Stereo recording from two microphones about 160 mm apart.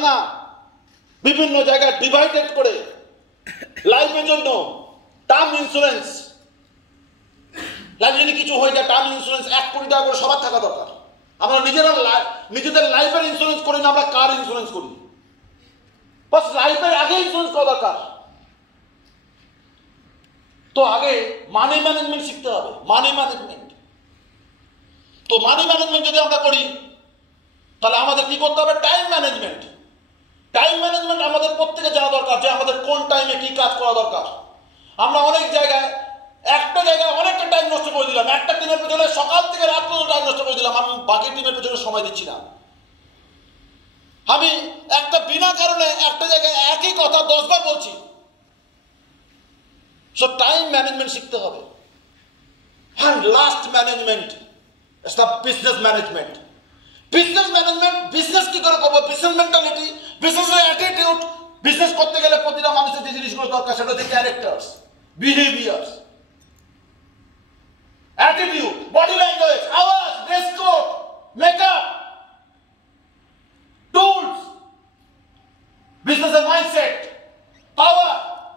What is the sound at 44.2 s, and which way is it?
A man's voice, 45° right (ahead or behind).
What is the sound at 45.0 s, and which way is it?
Speech, 70° right (ahead or behind).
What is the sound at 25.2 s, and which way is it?
A woman's voice, 65° right (ahead or behind).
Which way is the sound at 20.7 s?
30° right (ahead or behind).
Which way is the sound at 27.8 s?
50° right (ahead or behind).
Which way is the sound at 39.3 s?
35° right (ahead or behind).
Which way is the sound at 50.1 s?
90° right.